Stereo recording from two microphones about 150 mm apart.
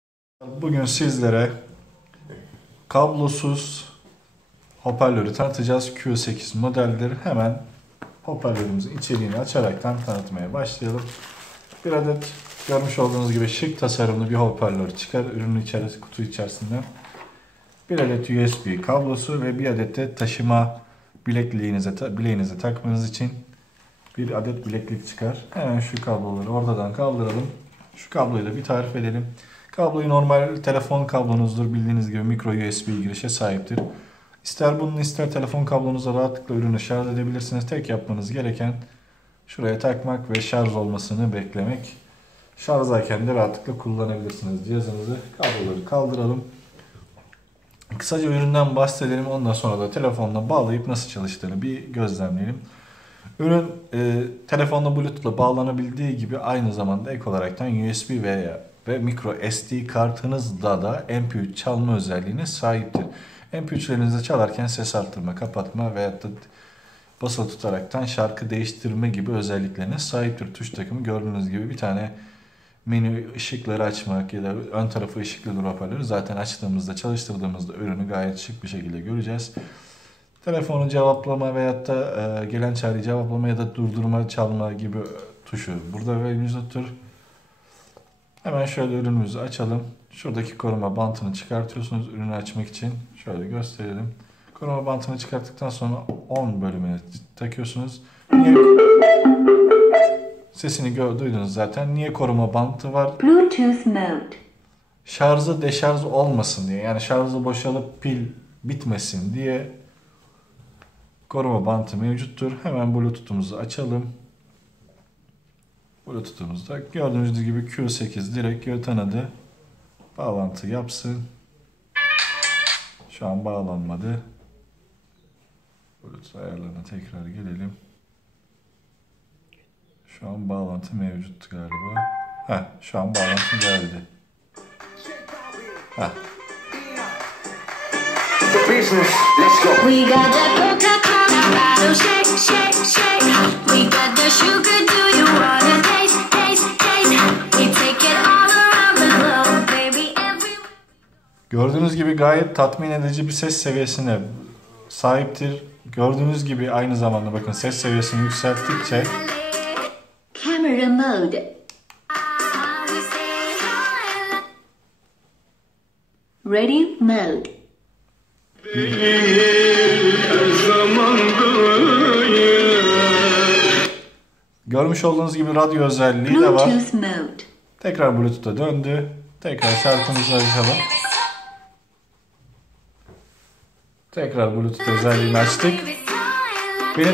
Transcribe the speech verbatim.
Bugün sizlere kablosuz hoparlörü tanıtacağız. Q sekiz modelleri. Hemen hoparlörümüzün içeriğini açaraktan tanıtmaya başlayalım. Bir adet görmüş olduğunuz gibi şık tasarımlı bir hoparlör çıkar ürünün içerisinde, kutu içerisinden. Bir adet U S B kablosu ve bir adet de taşıma bilekliğinize, bileğinize takmanız için bir adet bileklik çıkar. Hemen şu kabloları oradan kaldıralım. Şu kabloyu da bir tarif edelim. Kabloyu normal telefon kablonuzdur. Bildiğiniz gibi mikro U S B girişe sahiptir. İster bunun ister telefon kablonuzla rahatlıkla ürünü şarj edebilirsiniz. Tek yapmanız gereken şuraya takmak ve şarj olmasını beklemek. Şarjdayken de rahatlıkla kullanabilirsiniz cihazınızı. Kabloları kaldıralım. Kısaca üründen bahsedelim. Ondan sonra da telefonla bağlayıp nasıl çalıştığını bir gözlemleyelim. Ürün e, telefonla Bluetooth'la bağlanabildiği gibi aynı zamanda ek olaraktan U S B veya ve micro S D kartınızda da M P üç çalma özelliğine sahiptir. M P üç'lerinizde çalarken ses arttırma, kapatma veyahut da basılı tutaraktan şarkı değiştirme gibi özelliklerine sahiptir. Tuş takımı gördüğünüz gibi bir tane menü, ışıkları açmak ya da ön tarafı ışıklı hoparlörü zaten açtığımızda, çalıştırdığımızda ürünü gayet şık bir şekilde göreceğiz. Telefonu cevaplama veyahut da e, gelen çağrıyı cevaplama ya da durdurma, çalma gibi tuşu burada mevcuttur. Hemen şöyle ürünümüzü açalım. Şuradaki koruma bantını çıkartıyorsunuz ürünü açmak için. Şöyle gösterelim. Koruma bantını çıkarttıktan sonra on bölümüne takıyorsunuz. Niye? Sesini duydunuz zaten. Niye koruma bantı var? Bluetooth mode. Şarjı deşarj olmasın diye. Yani şarjı boşalıp pil bitmesin diye koruma bantı mevcuttur. Hemen Bluetooth'umuzu açalım. Bluetooth'umuzda gördüğünüz gibi Q sekiz direkt tanıdı. Bağlantı yapsın. Şu an bağlanmadı. Bluetooth ayarlarına tekrar gelelim. Şu an bağlantı mevcut galiba. Heh, şu an bağlantı geldi. Heh. Gördüğünüz gibi gayet tatmin edici bir ses seviyesine sahiptir. Gördüğünüz gibi aynı zamanda bakın ses seviyesini yükselttikçe Camera mode. Radio mode. Görmüş olduğunuz gibi radyo özelliği de var. Tekrar Bluetooth'a döndü. Tekrar şarkımızı açalım. Tekrar Bluetooth özelliğini açtık.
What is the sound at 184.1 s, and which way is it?
Speech, 10° right (ahead or behind).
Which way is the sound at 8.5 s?
20° left (ahead or behind).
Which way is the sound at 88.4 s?
Centre (ahead or behind).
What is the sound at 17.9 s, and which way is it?
Speech, 10° left (ahead or behind).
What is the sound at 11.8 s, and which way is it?
Speech, 15° left (ahead or behind).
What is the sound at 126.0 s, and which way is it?
Speech, 5° right (ahead or behind).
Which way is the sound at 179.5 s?
15° right (ahead or behind).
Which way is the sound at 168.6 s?
5° left (ahead or behind).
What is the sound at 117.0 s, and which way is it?
Speech, centre (ahead or behind).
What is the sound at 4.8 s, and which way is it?
Speech, centre (ahead or behind).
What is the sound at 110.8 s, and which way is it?
Speech, 5° right (ahead or behind).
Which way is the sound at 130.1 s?
Centre (ahead or behind).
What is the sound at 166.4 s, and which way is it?
Speech, 5° left (ahead or behind).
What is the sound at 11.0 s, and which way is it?
Speech, centre (ahead or behind).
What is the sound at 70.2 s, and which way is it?
Speech, centre (ahead or behind).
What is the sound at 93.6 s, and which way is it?
Speech, 5° right (ahead or behind).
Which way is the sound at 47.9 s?
Centre (ahead or behind).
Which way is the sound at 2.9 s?
Centre (ahead or behind).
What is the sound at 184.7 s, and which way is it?
Music, centre (ahead or behind).